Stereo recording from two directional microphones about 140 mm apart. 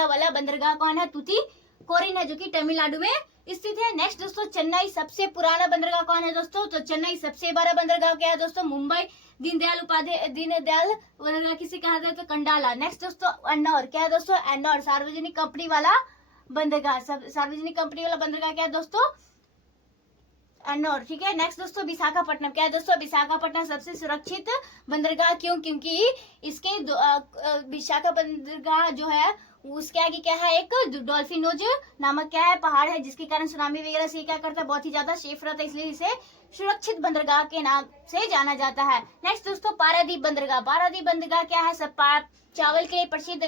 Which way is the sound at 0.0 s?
60° left (ahead or behind).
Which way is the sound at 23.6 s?
25° left (ahead or behind).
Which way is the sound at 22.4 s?
50° left (ahead or behind).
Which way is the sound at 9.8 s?
45° left (ahead or behind).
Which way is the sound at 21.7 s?
30° left (ahead or behind).